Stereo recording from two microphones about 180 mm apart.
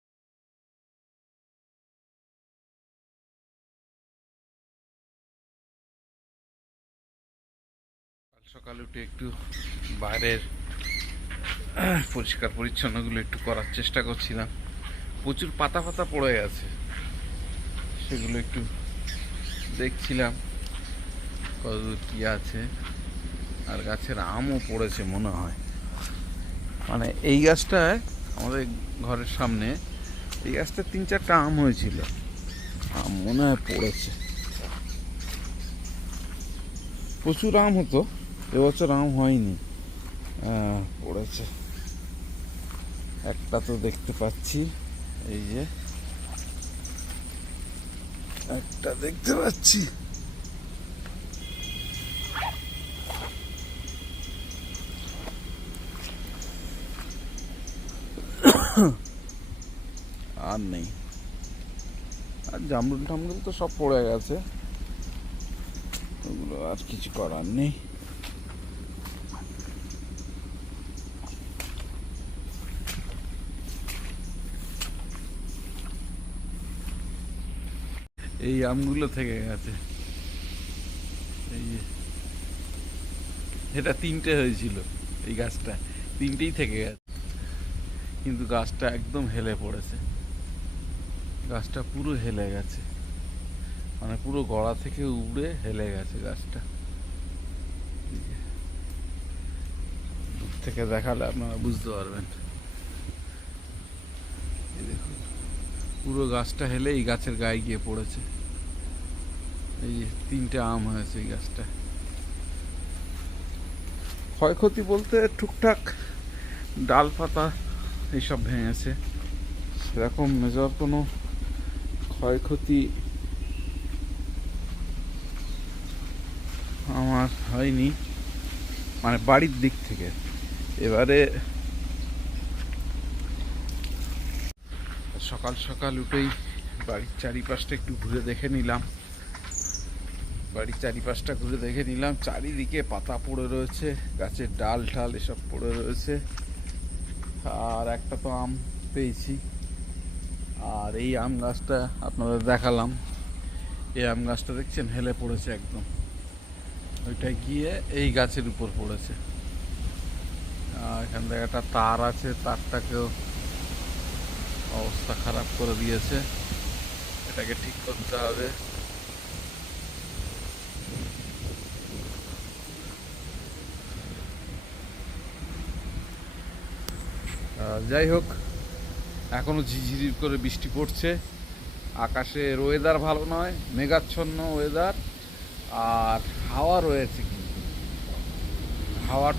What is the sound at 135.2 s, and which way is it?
Speech, 5° left (ahead or behind).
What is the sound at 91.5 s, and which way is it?
Speech, 5° left (ahead or behind).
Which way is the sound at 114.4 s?
30° left (ahead or behind).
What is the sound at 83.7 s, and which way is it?
Speech, centre (ahead or behind).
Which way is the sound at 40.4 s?
40° left (ahead or behind).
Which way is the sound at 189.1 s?
5° right (ahead or behind).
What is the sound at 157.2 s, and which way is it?
Speech, 5° left (ahead or behind).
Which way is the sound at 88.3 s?
5° left (ahead or behind).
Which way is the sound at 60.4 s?
5° left (ahead or behind).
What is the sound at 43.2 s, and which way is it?
Speech, 25° left (ahead or behind).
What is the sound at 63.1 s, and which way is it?
Speech, 20° left (ahead or behind).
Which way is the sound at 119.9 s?
15° left (ahead or behind).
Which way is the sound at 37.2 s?
50° left (ahead or behind).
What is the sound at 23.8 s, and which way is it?
Speech, 5° left (ahead or behind).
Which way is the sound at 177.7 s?
10° right (ahead or behind).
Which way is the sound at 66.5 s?
35° left (ahead or behind).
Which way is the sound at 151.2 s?
20° right (ahead or behind).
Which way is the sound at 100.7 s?
5° left (ahead or behind).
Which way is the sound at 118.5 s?
Centre (ahead or behind).